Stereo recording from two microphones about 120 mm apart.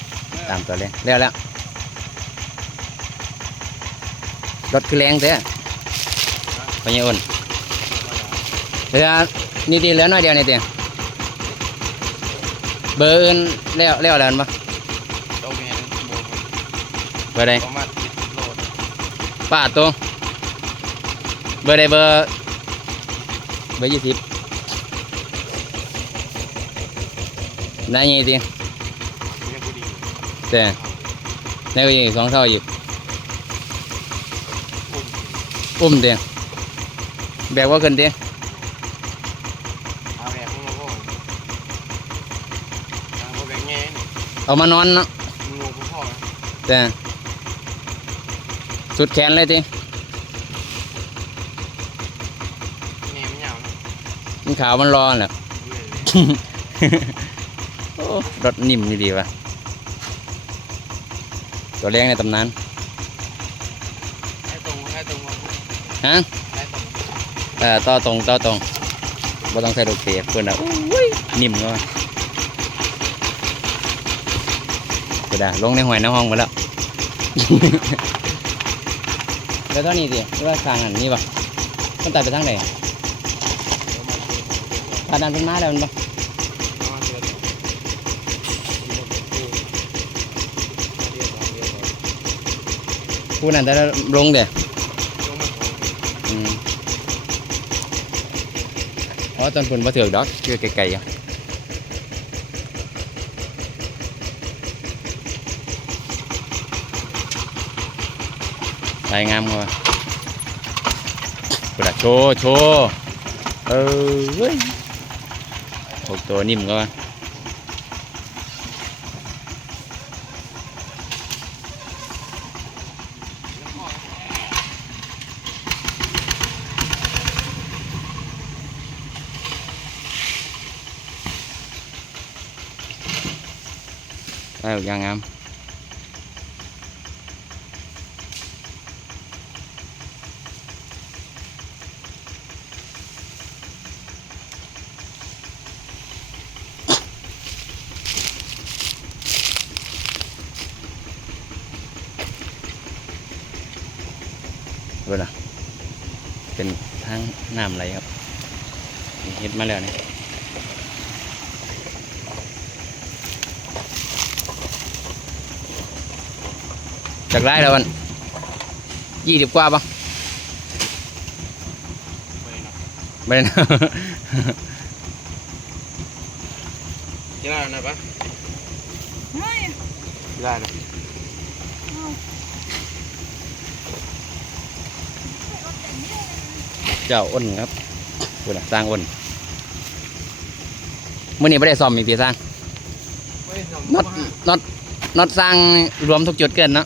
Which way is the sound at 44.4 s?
35° left (ahead or behind).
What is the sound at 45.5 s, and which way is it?
Vehicle, 5° right (ahead or behind).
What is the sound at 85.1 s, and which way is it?
Speech, 60° left (ahead or behind).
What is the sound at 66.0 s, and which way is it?
Speech, 50° left (ahead or behind).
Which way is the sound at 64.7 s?
10° right (ahead or behind).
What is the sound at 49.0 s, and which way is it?
Speech, 35° left (ahead or behind).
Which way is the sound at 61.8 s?
35° left (ahead or behind).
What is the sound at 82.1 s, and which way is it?
Speech, 65° left (ahead or behind).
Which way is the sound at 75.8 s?
15° left (ahead or behind).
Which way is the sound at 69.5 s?
35° left (ahead or behind).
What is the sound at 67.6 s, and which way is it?
Speech, 20° left (ahead or behind).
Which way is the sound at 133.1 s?
Centre (ahead or behind).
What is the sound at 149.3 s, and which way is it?
Crumpling, 5° right (ahead or behind).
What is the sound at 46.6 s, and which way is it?
Speech, 35° left (ahead or behind).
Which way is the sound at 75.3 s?
35° left (ahead or behind).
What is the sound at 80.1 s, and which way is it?
Speech, 50° left (ahead or behind).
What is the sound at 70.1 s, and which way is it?
Speech, 15° left (ahead or behind).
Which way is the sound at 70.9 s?
15° left (ahead or behind).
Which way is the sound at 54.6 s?
45° left (ahead or behind).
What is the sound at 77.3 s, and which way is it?
Speech, 50° left (ahead or behind).